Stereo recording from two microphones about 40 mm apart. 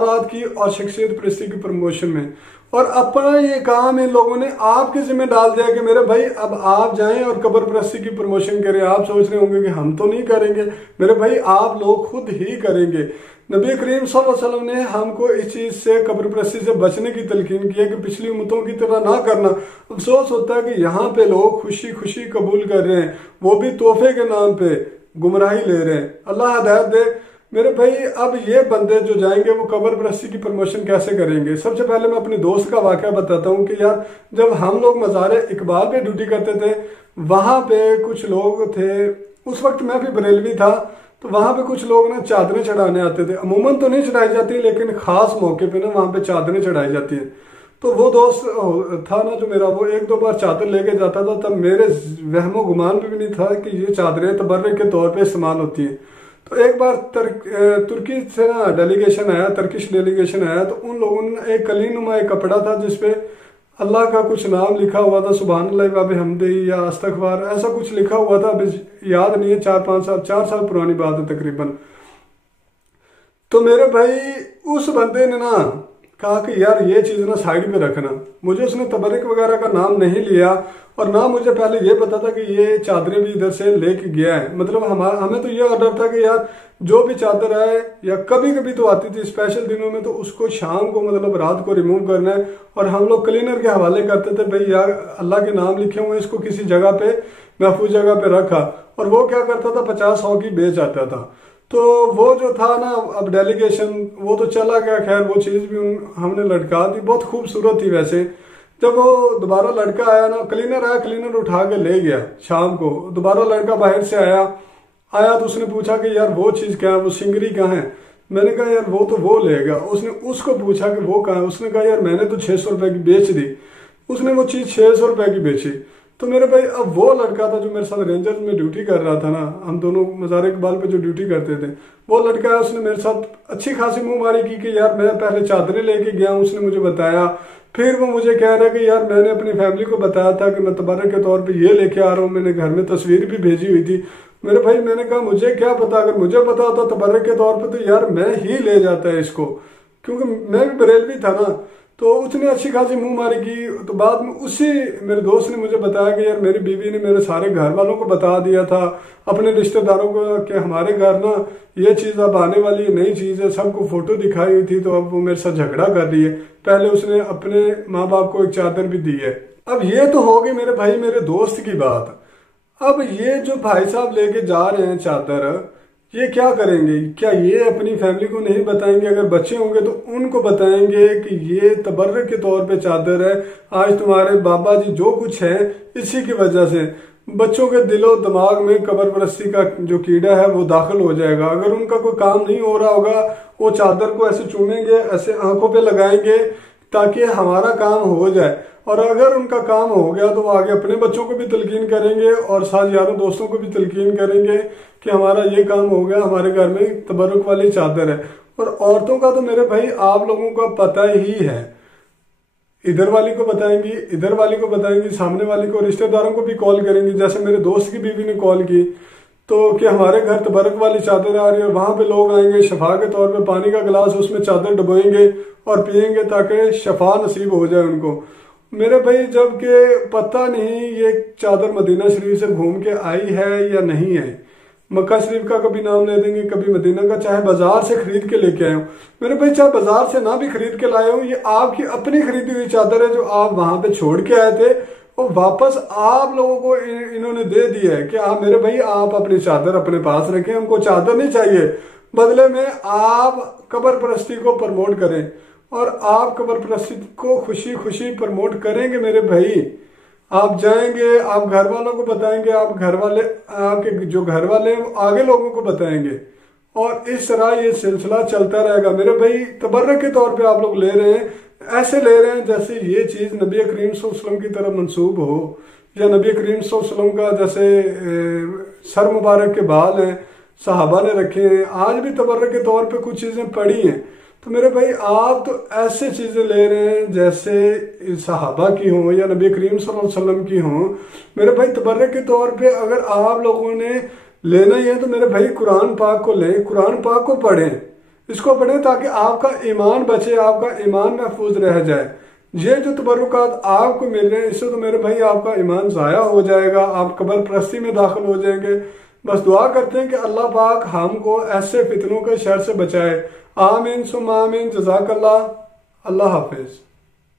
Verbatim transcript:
की और शख्सियत परस्ती की प्रमोशन में, और अपना ये काम इन लोगों ने आपके जिम्मे डाल दिया कि मेरे भाई अब आप जाएं और कब्र परस्ती की प्रमोशन करें। आप सोच रहे होंगे कि हम तो नहीं करेंगे, मेरे भाई आप लोग खुद ही करेंगे। नबी करीम सल्लल्लाहु अलैहि वसल्लम ने हमको इस चीज से, कब्र परस्ती से बचने की तलकीन की है कि पिछली उम्मतों की तरह ना करना। अफसोस होता है कि यहाँ पे लोग खुशी खुशी कबूल कर रहे हैं, वो भी तोहफे के नाम पे गुमराही ले रहे हैं। अल्लाह हिदायत दे मेरे भाई। अब ये बंदे जो जाएंगे वो कब्र परस्ती की प्रमोशन कैसे करेंगे? सबसे पहले मैं अपने दोस्त का वाकया बताता हूँ कि यार जब हम लोग मज़ार इकबाल पे ड्यूटी करते थे, वहां पे कुछ लोग थे, उस वक्त मैं भी बरेलवी था, तो वहां पे कुछ लोग ना चादरें चढ़ाने आते थे। अमूमन तो नहीं चढ़ाई जाती, लेकिन खास मौके पे ना वहां पे चादरें चढ़ाई जाती हैं। तो वो दोस्त था ना जो मेरा, वो एक दो बार चादर लेके जाता था, तब मेरे वहमो गुमान पे भी नहीं था कि ये चादरें तबर्रुक के तौर पे इस्तेमाल होती हैं। तो एक बार तुर्की से ना डेलीगेशन आया, तर्किश डेलीगेशन आया, तो उन लोगों ने एक कलीनुमा एक कपड़ा था जिसपे अल्लाह का कुछ नाम लिखा हुआ था, सुबहानल्लाह व बिहम्दिही या अस्तगफार, ऐसा कुछ लिखा हुआ था, अभी याद नहीं है, चार पांच साल चार साल पुरानी बात है तकरीबन। तो मेरे भाई उस बंदे ने ना कहा कि यार ये चीज ना साइड में रखना। मुझे उसने तबर्रुक वगैरह का नाम नहीं लिया, और ना मुझे पहले ये पता था कि ये चादरें भी इधर से लेके गया है। मतलब हमारा हमें तो ये ऑर्डर था कि यार जो भी चादर आए, या कभी कभी तो आती थी स्पेशल दिनों में, तो उसको शाम को मतलब रात को रिमूव करना है, और हम लोग क्लीनर के हवाले करते थे, भाई यार अल्लाह के नाम लिखे हुए इसको किसी जगह पे महफूज जगह पे रखा। और वो क्या करता था, पचास सौ की बेच आता था। तो वो जो था ना, अब डेलीगेशन वो तो चला गया, खैर वो चीज भी उन, हमने लटका दी, बहुत खूबसूरत थी वैसे। जब वो दोबारा लड़का आया ना, क्लीनर आया, क्लीनर उठा के ले गया शाम को। दोबारा लड़का बाहर से आया आया तो उसने पूछा कि यार वो चीज क्या है, वो सिंगरी कहाँ है? मैंने कहा यार वो तो वो लेगा। उसने उसको पूछा कि वो कहाँ है? उसने कहा यार मैंने तो छह सौ रुपए की बेच दी। उसने वो चीज छह सौ रुपए की बेची। तो मेरे भाई अब वो लड़का था जो मेरे साथ रेंजर में ड्यूटी कर रहा था ना, हम दोनों मज़ार इकबाल पे जो ड्यूटी करते थे, वो लड़का है, उसने मेरे साथ अच्छी खासी मुंहमारी की कि यार मैं पहले चादरें लेके गया हूँ, उसने मुझे बताया। फिर वो मुझे कह रहा है कि यार मैंने अपनी फैमिली को बताया था कि मैं तबर्रुक के तौर पे ये लेके आ रहा हूँ, मैंने घर में तस्वीर भी भेजी हुई थी। मेरे भाई मैंने कहा मुझे क्या पता, अगर मुझे पता होता तबर्रुक के तौर पे तो यार मैं ही ले जाता है इसको, क्योंकि मैं भी बरेलवी था ना। तो उसने अच्छी खासी मुंह मारी की। तो बाद में उसी मेरे दोस्त ने मुझे बताया कि यार मेरी बीवी ने मेरे सारे घर वालों को बता दिया था, अपने रिश्तेदारों को, कि हमारे घर ना ये चीज़ अब आने वाली है, नई चीज़ है, सबको फोटो दिखाई हुई थी, तो अब वो मेरे साथ झगड़ा कर रही है। पहले उसने अपने माँ बाप को एक चादर भी दी है। अब ये तो हो गई मेरे भाई मेरे दोस्त की बात। अब ये जो भाई साहब लेके जा रहे हैं चादर, ये क्या करेंगे? क्या ये अपनी फैमिली को नहीं बताएंगे? अगर बच्चे होंगे तो उनको बताएंगे कि ये तबर्रुक के तौर पे चादर है, आज तुम्हारे बाबा जी जो कुछ है इसी की वजह से। बच्चों के दिलो दिमाग में कब्र परस्ती का जो कीड़ा है वो दाखिल हो जाएगा। अगर उनका कोई काम नहीं हो रहा होगा, वो चादर को ऐसे चूमेंगे, ऐसे आंखों पे लगाएंगे ताकि हमारा काम हो जाए। और अगर उनका काम हो गया तो वो आगे अपने बच्चों को भी तलकीन करेंगे और साथ यारों दोस्तों को भी तलकीन करेंगे कि हमारा ये काम हो गया, हमारे घर में तबर्रुक वाली चादर है। और औरतों का तो मेरे भाई आप लोगों को पता ही है, इधर वाली को बताएंगी, इधर वाली को बताएंगी, सामने वाली को, रिश्तेदारों को भी कॉल करेंगी। जैसे मेरे दोस्त की बीवी ने कॉल की तो कि हमारे घर तबर्रुक वाली चादर आ रही है, और वहां पे लोग आएंगे शफा के तौर पे पानी का गिलास उसमें चादर डुबोएंगे और पियेंगे ताकि शफा नसीब हो जाए उनको। मेरे भाई जबकि पता नहीं ये चादर मदीना शरीफ से घूम के आई है या नहीं है। मक्का शरीफ का कभी नाम ले देंगे, कभी मदीना का, चाहे बाजार से खरीद के लेके आए हो। मेरे भाई चाहे बाजार से ना भी खरीद के लाए हो, ये आपकी अपनी खरीदी हुई चादर है जो आप वहां पे छोड़ के आए थे और वापस आप लोगों को इन्होंने दे दी है कि आप मेरे भाई आप अपनी चादर अपने पास रखें, हमको चादर नहीं चाहिए। बदले में आप कब्र परस्ती को प्रमोट करें और आप कब्र परस्ती को खुशी खुशी प्रमोट करेंगे। मेरे भाई आप जाएंगे, आप घर वालों को बताएंगे, आप घर वाले आपके जो घर वाले हैं वो आगे लोगों को बताएंगे और इस तरह ये सिलसिला चलता रहेगा। मेरे भाई तबर्रुक के तौर पे आप लोग ले रहे हैं, ऐसे ले रहे हैं जैसे ये चीज नबी करीम सल्लल्लाहु अलैहि वसल्लम की तरफ मंसूब हो, या नबी करीम सल्लल्लाहु अलैहि वसल्लम का जैसे सर मुबारक के बाल हैं सहाबा ने रखे हैं, आज भी तबर्रुक के तौर पे कुछ चीजें पड़ी हैं। तो मेरे भाई आप तो ऐसे चीजें ले रहे हैं जैसे सहाबा की हों या नबी करीम सल्लल्लाहु अलैहि वसल्लम की हों। मेरे भाई तबर्रुक के तौर पे अगर आप लोगों ने लेना ही है तो मेरे भाई कुरान पाक को लें, कुरान पाक को पढ़ें, इसको पढ़ें ताकि आपका ईमान बचे, आपका ईमान महफूज रह जाए। ये जो तबर्रुकात आपको मिल रहे हैं इससे तो मेरे भाई आपका ईमान ज़ाया हो जाएगा, आप कब्र परस्ती में दाखिल हो जाएंगे। बस दुआ करते हैं कि अल्लाह पाक हमको ऐसे फितनों के शर से बचाए। आमीन सुम्मा आमीन। जज़ाकल्लाह। अल्लाह हाफिज।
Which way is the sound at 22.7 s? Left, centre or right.
Right.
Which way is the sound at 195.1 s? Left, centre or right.
Centre.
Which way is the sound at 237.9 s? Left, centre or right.
Right.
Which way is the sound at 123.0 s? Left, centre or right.
Right.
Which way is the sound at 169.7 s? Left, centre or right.
Right.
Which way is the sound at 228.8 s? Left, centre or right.
Right.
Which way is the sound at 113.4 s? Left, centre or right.
Right.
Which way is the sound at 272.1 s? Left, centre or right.
Right.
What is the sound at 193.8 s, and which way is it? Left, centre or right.
A man's voice, right.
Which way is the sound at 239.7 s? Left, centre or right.
Right.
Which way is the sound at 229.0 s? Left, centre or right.
Right.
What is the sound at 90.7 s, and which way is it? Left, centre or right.
A man's voice, right.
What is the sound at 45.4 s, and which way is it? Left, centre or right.
A man's voice, right.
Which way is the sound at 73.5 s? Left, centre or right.
Right.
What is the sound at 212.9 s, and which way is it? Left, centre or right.
A man's voice, right.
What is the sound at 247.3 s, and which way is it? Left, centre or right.
A man's voice, right.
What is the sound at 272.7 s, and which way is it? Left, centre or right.
Speech, right.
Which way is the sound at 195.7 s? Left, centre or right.
Right.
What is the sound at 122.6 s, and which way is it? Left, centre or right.
Speech, centre.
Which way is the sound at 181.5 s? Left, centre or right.
Right.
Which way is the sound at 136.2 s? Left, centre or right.
Right.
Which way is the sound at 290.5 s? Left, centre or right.
Right.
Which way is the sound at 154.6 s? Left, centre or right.
Right.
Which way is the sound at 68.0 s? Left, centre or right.
Right.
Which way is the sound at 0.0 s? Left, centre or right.
Right.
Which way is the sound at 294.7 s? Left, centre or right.
Right.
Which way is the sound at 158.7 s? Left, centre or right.
Right.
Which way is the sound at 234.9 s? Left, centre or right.
Right.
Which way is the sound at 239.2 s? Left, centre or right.
Right.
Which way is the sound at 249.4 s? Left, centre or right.
Right.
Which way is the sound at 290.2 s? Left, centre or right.
Centre.